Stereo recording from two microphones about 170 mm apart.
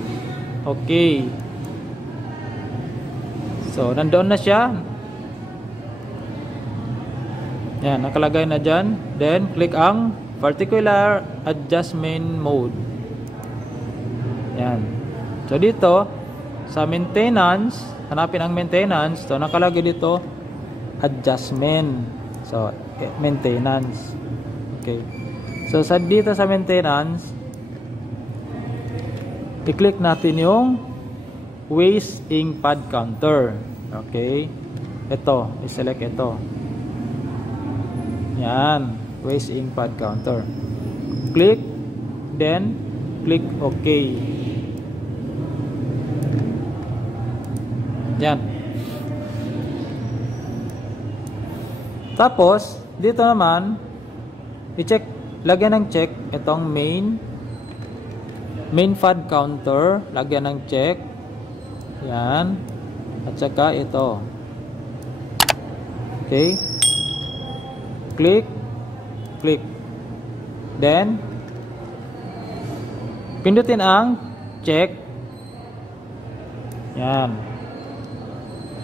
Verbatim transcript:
Okay. So, nandoon na siya. Yan, nakalagay na dyan. Then, click ang particular adjustment mode. Yan. So, dito, sa maintenance, hanapin ang maintenance. So, nakalagay dito, adjustment. So, maintenance. Okay. So, sa dito sa maintenance, i-click natin yung waste ink pad counter. Okay. Ito, i-select ito. Yan, waste ink pad counter. Click, then click OK. Yan. Tapos, dito naman, i-check, lagyan ng check itong main main pad counter, lagyan ng check. Yan. At saka ito. Okay. Click, click. Then, pindutin ang check. Yan.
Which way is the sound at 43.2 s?
15° left (ahead or behind).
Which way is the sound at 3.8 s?
5° left (ahead or behind).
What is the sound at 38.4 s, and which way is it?
A man's voice, 15° left (ahead or behind).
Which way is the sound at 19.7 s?
25° left (ahead or behind).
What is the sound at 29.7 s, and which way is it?
A man's voice, 15° left (ahead or behind).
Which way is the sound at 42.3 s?
15° left (ahead or behind).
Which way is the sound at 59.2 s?
30° left (ahead or behind).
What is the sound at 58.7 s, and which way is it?
A man's voice, 30° left (ahead or behind).